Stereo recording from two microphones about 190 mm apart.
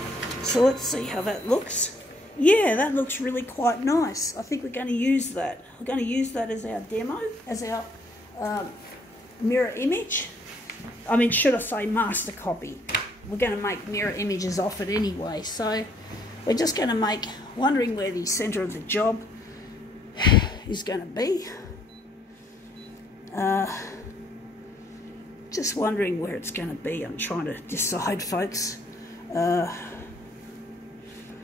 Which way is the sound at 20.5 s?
25° left (ahead or behind).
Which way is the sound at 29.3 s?
15° left (ahead or behind).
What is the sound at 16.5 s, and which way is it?
Speech, 20° left (ahead or behind).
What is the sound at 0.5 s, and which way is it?
A woman's voice, 5° left (ahead or behind).